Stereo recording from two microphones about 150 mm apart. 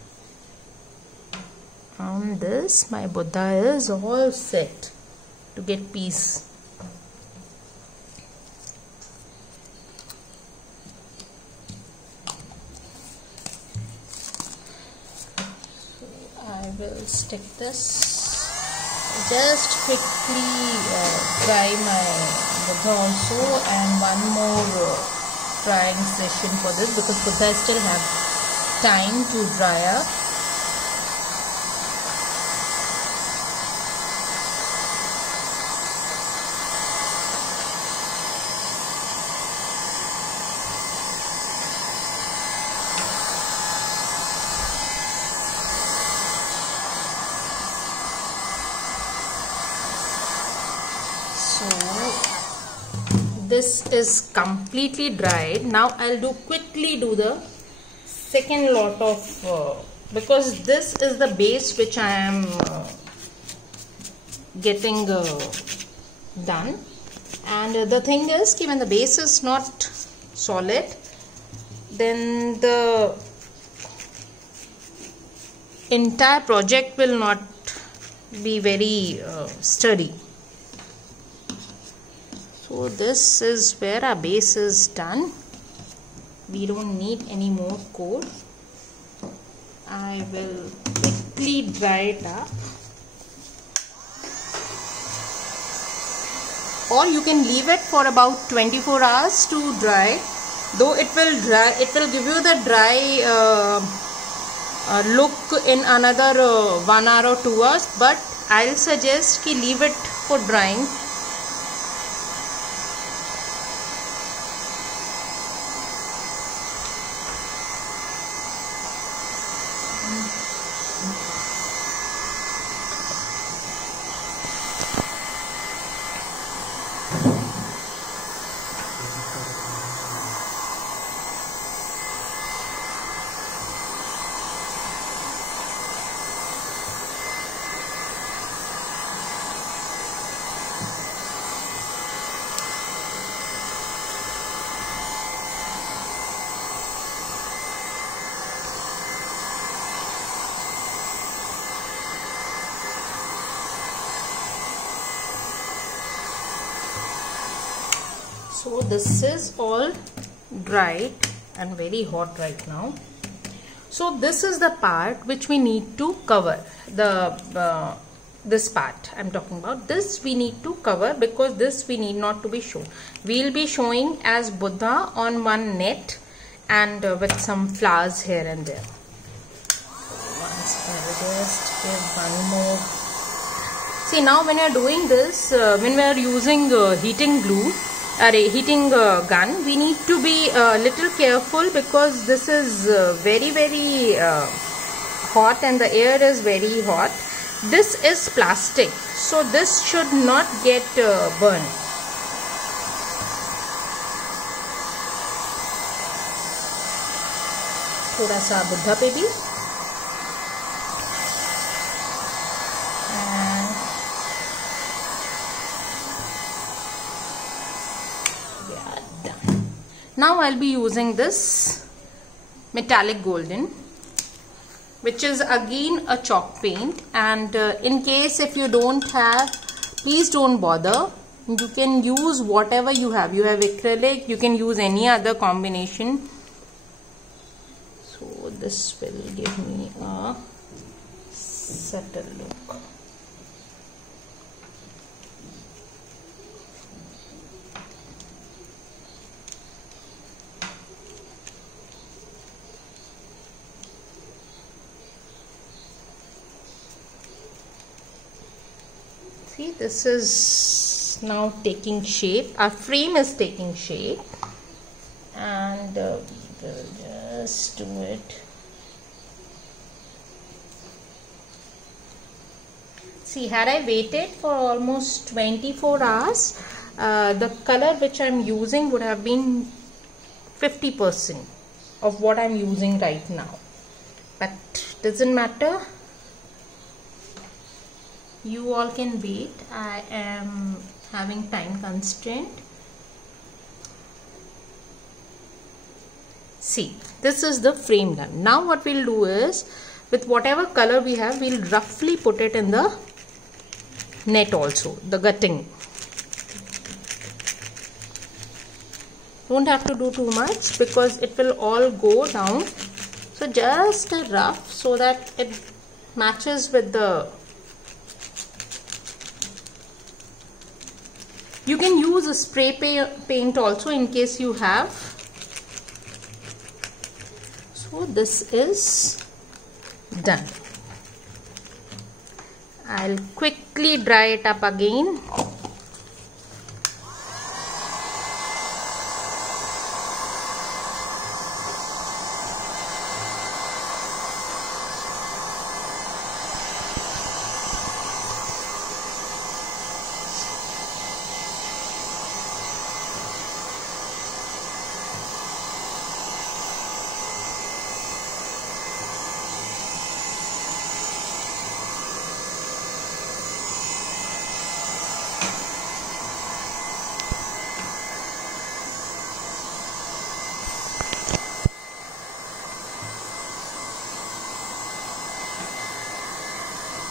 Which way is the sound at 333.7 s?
10° right (ahead or behind).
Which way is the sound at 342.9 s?
Centre (ahead or behind).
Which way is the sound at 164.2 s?
30° left (ahead or behind).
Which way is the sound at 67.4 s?
45° left (ahead or behind).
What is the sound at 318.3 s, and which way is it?
Patter, 5° right (ahead or behind).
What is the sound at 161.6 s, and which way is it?
Speech, 30° left (ahead or behind).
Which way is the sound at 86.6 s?
40° left (ahead or behind).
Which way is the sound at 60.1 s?
25° left (ahead or behind).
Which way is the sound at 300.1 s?
15° left (ahead or behind).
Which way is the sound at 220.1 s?
20° left (ahead or behind).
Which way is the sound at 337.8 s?
5° right (ahead or behind).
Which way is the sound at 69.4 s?
5° right (ahead or behind).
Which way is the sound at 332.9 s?
20° left (ahead or behind).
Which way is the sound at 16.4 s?
35° left (ahead or behind).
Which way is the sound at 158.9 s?
55° left (ahead or behind).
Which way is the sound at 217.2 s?
Centre (ahead or behind).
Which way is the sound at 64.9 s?
30° left (ahead or behind).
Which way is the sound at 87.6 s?
20° left (ahead or behind).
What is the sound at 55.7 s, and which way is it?
Speech, 20° left (ahead or behind).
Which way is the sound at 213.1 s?
25° left (ahead or behind).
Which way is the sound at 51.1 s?
5° right (ahead or behind).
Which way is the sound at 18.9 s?
15° left (ahead or behind).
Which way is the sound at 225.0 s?
Centre (ahead or behind).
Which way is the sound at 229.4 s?
40° right (ahead or behind).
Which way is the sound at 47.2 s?
Centre (ahead or behind).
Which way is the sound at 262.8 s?
Centre (ahead or behind).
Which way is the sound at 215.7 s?
10° right (ahead or behind).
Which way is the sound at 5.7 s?
5° right (ahead or behind).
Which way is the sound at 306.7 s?
Centre (ahead or behind).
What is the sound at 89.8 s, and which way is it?
A woman's voice, 35° left (ahead or behind).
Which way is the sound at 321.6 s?
15° left (ahead or behind).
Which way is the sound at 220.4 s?
5° left (ahead or behind).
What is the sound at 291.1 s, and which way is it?
A woman's voice, 20° left (ahead or behind).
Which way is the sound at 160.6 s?
10° left (ahead or behind).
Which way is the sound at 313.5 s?
10° left (ahead or behind).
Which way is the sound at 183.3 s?
25° right (ahead or behind).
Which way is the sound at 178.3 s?
20° left (ahead or behind).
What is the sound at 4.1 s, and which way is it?
A woman's voice, 30° right (ahead or behind).